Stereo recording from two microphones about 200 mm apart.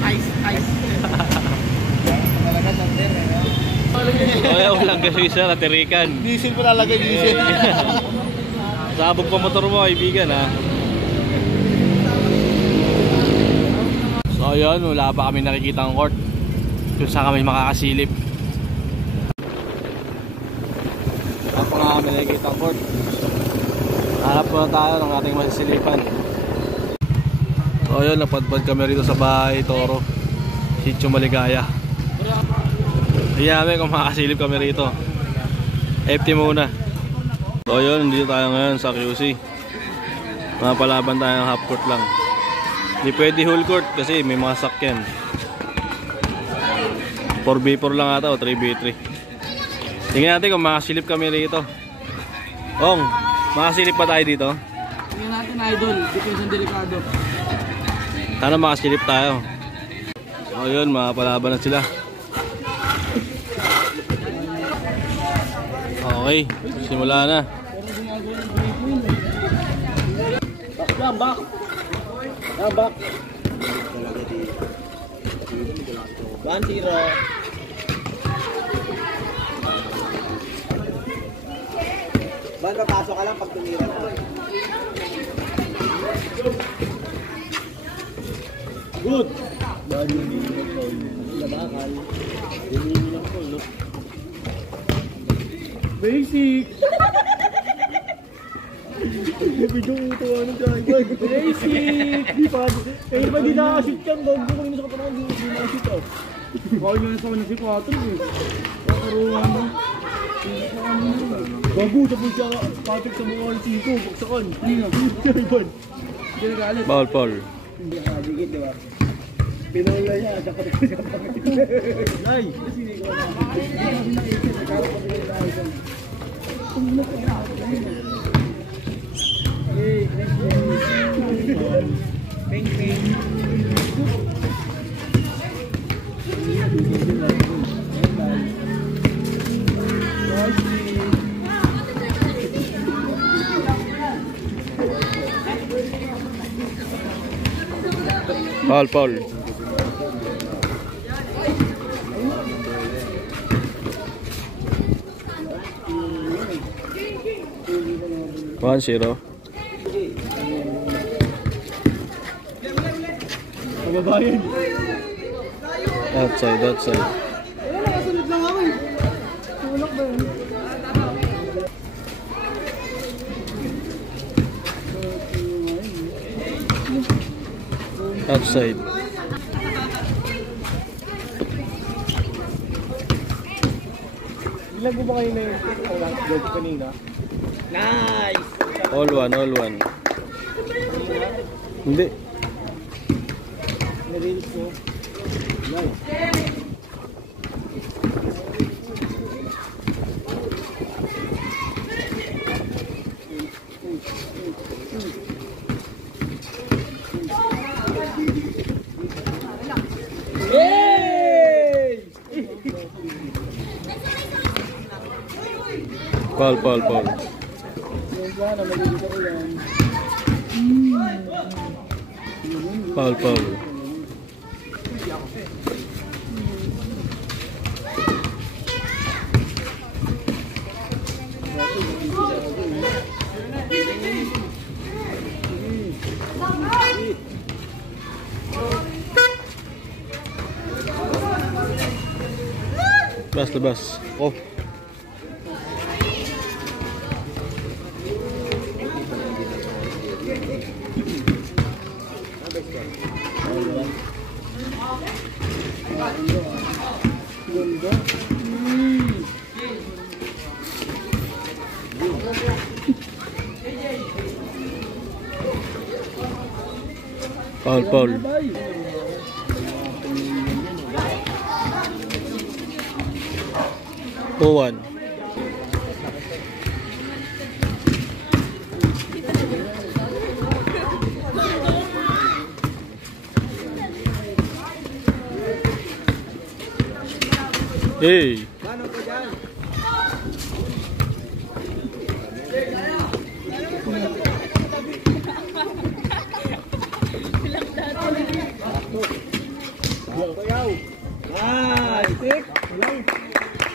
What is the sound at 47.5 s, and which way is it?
Speech, 5° left (ahead or behind).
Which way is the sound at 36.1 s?
Centre (ahead or behind).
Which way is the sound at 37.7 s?
Centre (ahead or behind).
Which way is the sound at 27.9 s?
10° left (ahead or behind).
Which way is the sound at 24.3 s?
15° right (ahead or behind).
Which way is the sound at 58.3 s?
Centre (ahead or behind).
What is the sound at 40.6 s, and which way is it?
Speech, 10° left (ahead or behind).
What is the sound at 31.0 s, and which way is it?
Speech, 10° left (ahead or behind).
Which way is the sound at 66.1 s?
25° left (ahead or behind).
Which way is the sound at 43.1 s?
5° left (ahead or behind).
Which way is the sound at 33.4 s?
10° left (ahead or behind).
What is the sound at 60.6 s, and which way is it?
Speech, 5° left (ahead or behind).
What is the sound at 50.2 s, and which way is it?
Speech, 5° left (ahead or behind).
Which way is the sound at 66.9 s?
25° left (ahead or behind).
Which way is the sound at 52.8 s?
10° left (ahead or behind).